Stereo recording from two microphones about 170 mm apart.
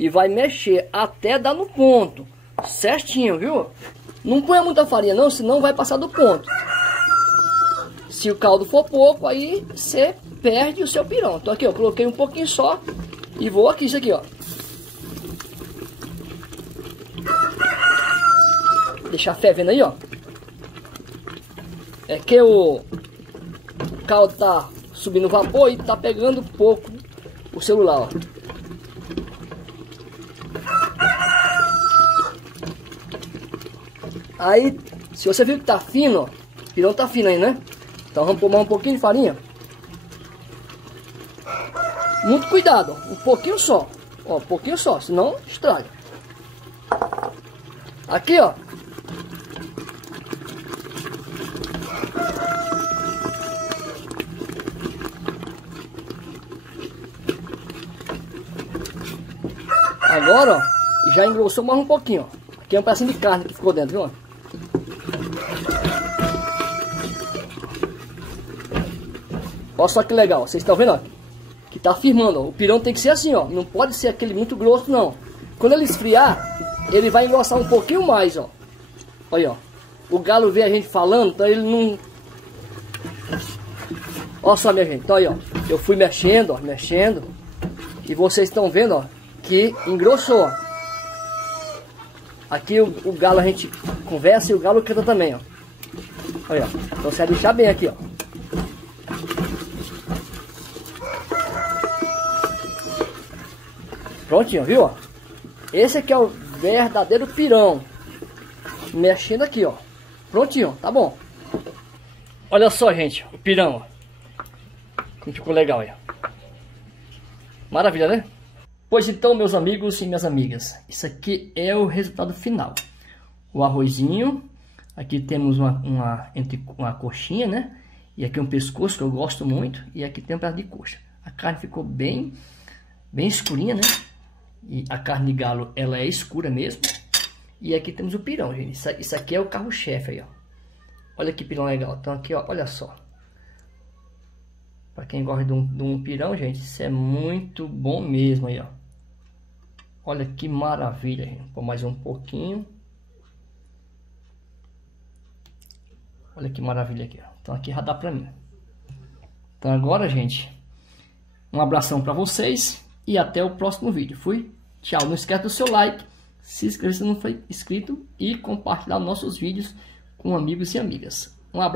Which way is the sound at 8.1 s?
25° left (ahead or behind).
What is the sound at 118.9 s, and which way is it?
Speech, 20° left (ahead or behind).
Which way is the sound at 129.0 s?
15° left (ahead or behind).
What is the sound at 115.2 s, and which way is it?
A man's voice, centre (ahead or behind).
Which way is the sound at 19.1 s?
30° left (ahead or behind).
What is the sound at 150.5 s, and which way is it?
Speech, 20° left (ahead or behind).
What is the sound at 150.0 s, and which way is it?
Speech, 20° left (ahead or behind).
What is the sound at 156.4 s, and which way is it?
Speech, 30° left (ahead or behind).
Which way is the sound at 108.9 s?
20° left (ahead or behind).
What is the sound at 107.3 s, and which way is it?
Speech, 20° left (ahead or behind).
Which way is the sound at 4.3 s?
25° left (ahead or behind).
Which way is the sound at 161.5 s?
25° left (ahead or behind).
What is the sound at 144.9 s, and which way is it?
Speech, 20° left (ahead or behind).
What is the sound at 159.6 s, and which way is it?
Speech, 25° left (ahead or behind).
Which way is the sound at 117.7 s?
Centre (ahead or behind).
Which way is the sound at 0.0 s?
10° left (ahead or behind).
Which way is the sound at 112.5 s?
Centre (ahead or behind).